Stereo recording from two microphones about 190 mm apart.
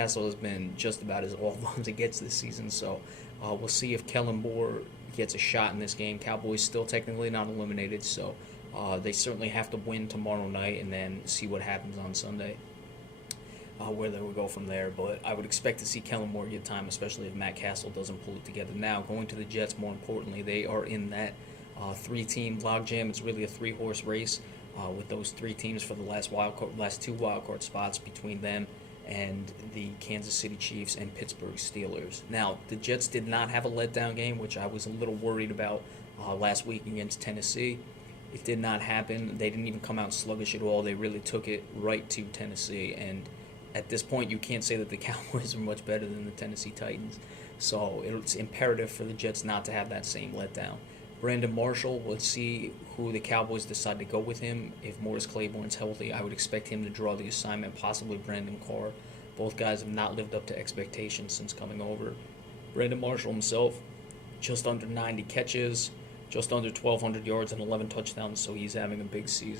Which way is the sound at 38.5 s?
25° left (ahead or behind).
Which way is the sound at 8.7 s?
25° left (ahead or behind).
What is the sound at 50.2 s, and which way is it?
Speech, 65° left (ahead or behind).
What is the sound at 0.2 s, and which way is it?
Speech, 20° left (ahead or behind).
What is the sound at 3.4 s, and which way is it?
Speech, 20° left (ahead or behind).